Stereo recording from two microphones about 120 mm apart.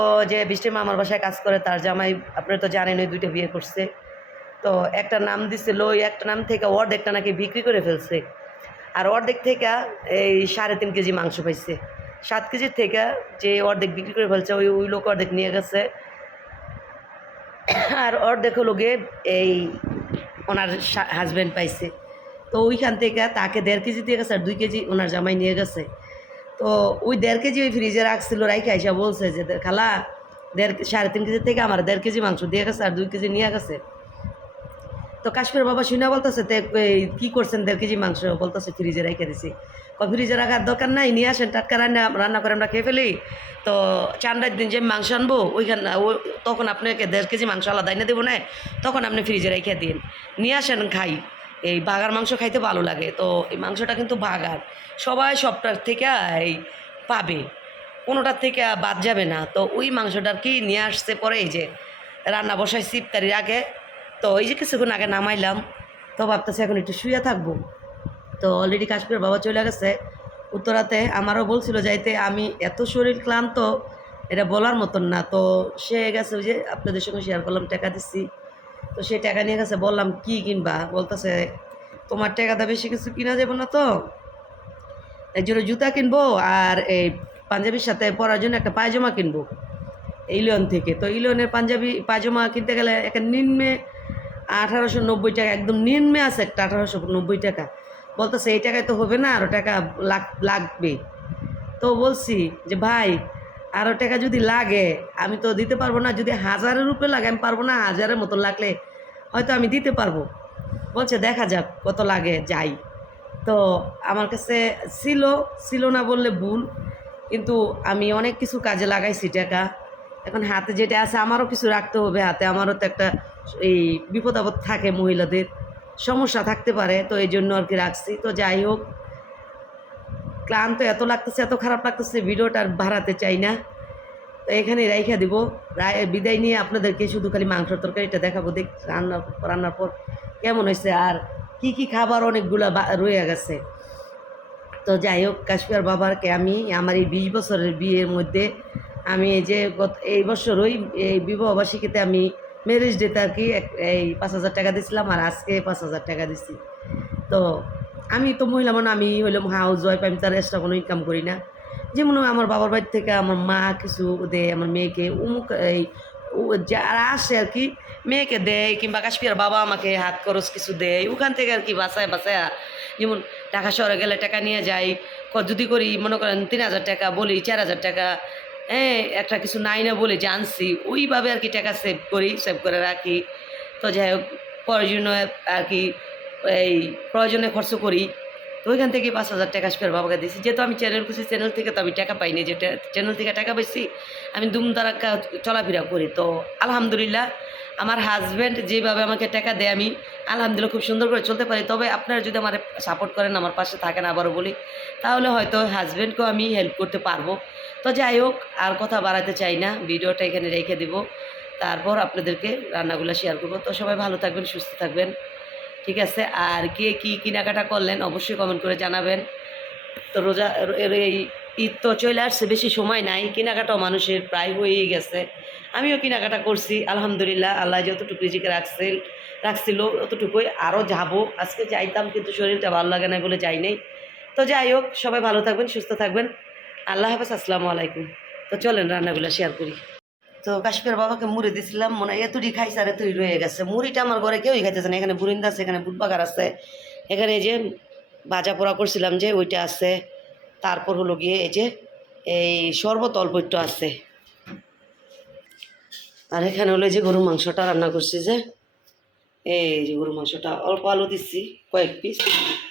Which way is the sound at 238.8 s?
5° left (ahead or behind).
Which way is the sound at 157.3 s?
20° left (ahead or behind).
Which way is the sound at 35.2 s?
15° left (ahead or behind).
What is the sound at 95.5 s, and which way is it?
Speech, 10° left (ahead or behind).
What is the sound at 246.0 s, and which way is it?
Speech, 15° left (ahead or behind).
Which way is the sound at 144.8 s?
15° left (ahead or behind).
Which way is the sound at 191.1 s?
10° left (ahead or behind).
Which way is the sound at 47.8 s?
Centre (ahead or behind).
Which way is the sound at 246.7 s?
Centre (ahead or behind).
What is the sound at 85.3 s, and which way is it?
Speech, centre (ahead or behind).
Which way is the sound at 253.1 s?
10° left (ahead or behind).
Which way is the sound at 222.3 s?
15° left (ahead or behind).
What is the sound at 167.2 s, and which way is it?
A man's voice, 20° left (ahead or behind).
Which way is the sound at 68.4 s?
15° left (ahead or behind).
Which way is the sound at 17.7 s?
25° left (ahead or behind).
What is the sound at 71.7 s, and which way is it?
Speech, 5° left (ahead or behind).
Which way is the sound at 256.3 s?
5° left (ahead or behind).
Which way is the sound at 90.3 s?
10° left (ahead or behind).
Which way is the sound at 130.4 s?
15° left (ahead or behind).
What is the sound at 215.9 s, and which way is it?
A woman's voice, 5° left (ahead or behind).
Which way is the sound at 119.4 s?
10° left (ahead or behind).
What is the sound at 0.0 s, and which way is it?
A woman's voice, 20° left (ahead or behind).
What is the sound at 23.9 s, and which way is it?
Speech, 10° left (ahead or behind).